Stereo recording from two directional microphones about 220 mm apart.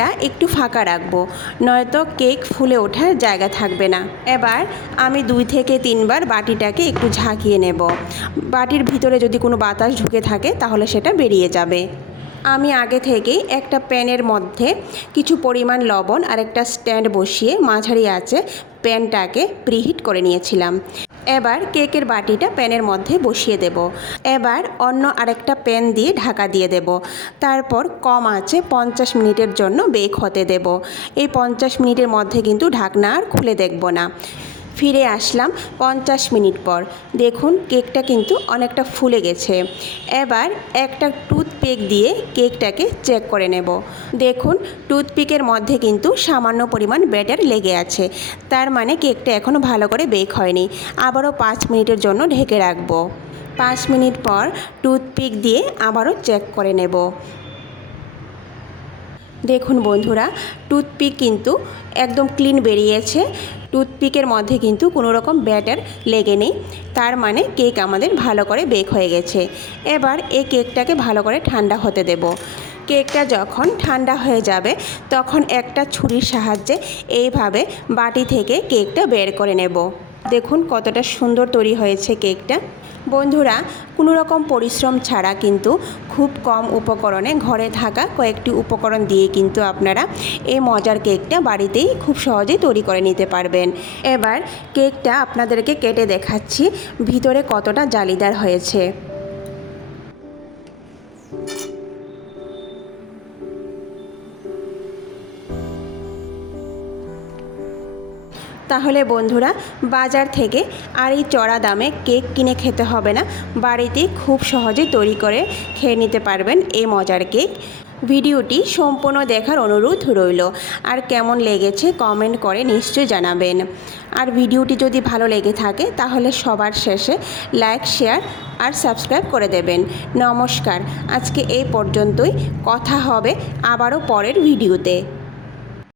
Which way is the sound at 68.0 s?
40° left (ahead or behind).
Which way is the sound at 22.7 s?
45° left (ahead or behind).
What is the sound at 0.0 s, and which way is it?
A woman's voice, 45° left (ahead or behind).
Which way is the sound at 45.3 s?
45° left (ahead or behind).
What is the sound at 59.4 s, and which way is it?
A woman's voice, 35° left (ahead or behind).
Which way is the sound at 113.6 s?
40° left (ahead or behind).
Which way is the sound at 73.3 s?
40° left (ahead or behind).